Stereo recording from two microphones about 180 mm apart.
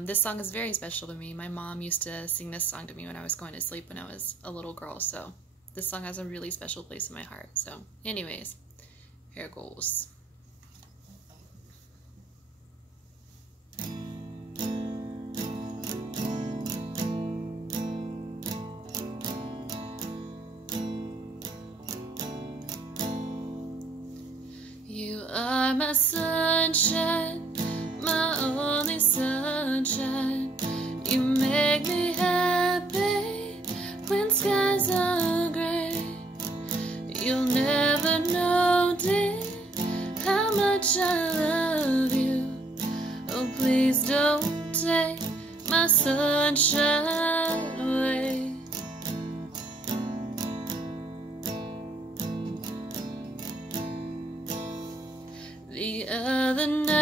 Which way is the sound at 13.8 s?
25° right (ahead or behind).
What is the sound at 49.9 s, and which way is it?
Music, 25° right (ahead or behind).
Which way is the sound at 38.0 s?
5° left (ahead or behind).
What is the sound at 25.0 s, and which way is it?
Music, 5° left (ahead or behind).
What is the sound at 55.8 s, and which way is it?
Music, 5° left (ahead or behind).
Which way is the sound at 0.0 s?
10° left (ahead or behind).